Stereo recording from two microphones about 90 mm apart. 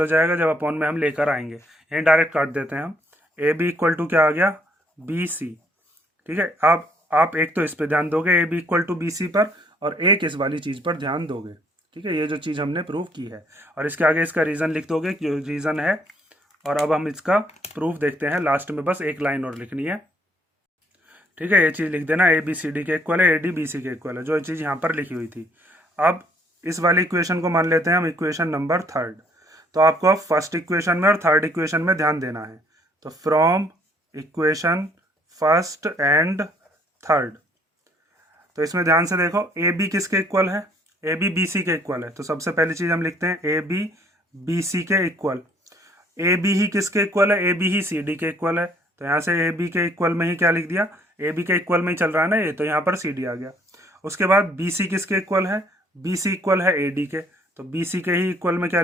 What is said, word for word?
हो जाएगा जब अपॉन में हम लेकर आएंगे। यहीं डायरेक्ट काट देते हैं हम। ए बी इक्वल टू क्या आ गया, बी सी। ठीक है, आप आप एक तो इस पे ध्यान दोगे A B equal to B C पर, और एक इस वाली चीज़ पर ध्यान दोगे। ठीक है, ये जो चीज़ हमने प्रूव की है, और इसके आगे इसका रीज़न लिख दोगे जो रीज़न है। और अब हम इसका प्रूफ देखते हैं, लास्ट में बस एक लाइन और लिखनी है। ठीक है, ये चीज़ लिख देना, ए बी सी डी के इक्वल है, ए डी बी सी के इक्वल है, जो चीज़ यहाँ पर लिखी हुई थी। अब इस वाली इक्वेशन को मान लेते हैं हम इक्वेशन नंबर थर्ड। तो आपको अब फर्स्ट इक्वेशन में और थर्ड इक्वेशन में ध्यान देना है। तो from equation first and third, तो इसमें ध्यान से देखो, ए बी किसके इक्वल है, ए बी बी सी के इक्वल है। तो सबसे पहली चीज़ हम लिखते हैं ए बी बी सी के इक्वल। ए बी ही किसके इक्वल है, A B he C D के इक्वल है। तो यहाँ से ए बी के इक्वल में ही क्या लिख दिया, ए बी के इक्वल में ही चल रहा है ना ये, तो यहाँ पर सी डी आ गया। उसके बाद बी सी किसके इक्वल है, बी सी इक्वल है ए डी के, तो बी सी के ही इक्वल में क्या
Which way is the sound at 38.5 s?
40° right (ahead or behind).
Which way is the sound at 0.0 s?
20° right (ahead or behind).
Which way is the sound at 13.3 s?
30° right (ahead or behind).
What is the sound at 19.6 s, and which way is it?
Speech, 15° right (ahead or behind).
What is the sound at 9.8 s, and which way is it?
Speech, 60° right (ahead or behind).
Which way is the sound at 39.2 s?
35° right (ahead or behind).